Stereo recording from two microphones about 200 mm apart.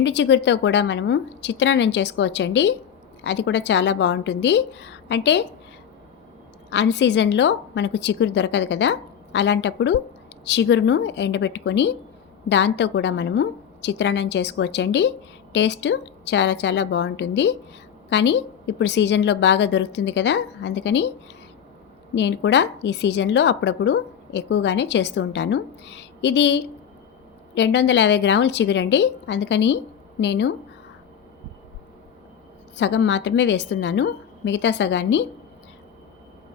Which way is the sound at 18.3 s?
60° left (ahead or behind).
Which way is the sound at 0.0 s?
60° left (ahead or behind).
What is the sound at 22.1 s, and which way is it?
A woman's voice, 60° left (ahead or behind).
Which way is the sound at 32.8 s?
65° left (ahead or behind).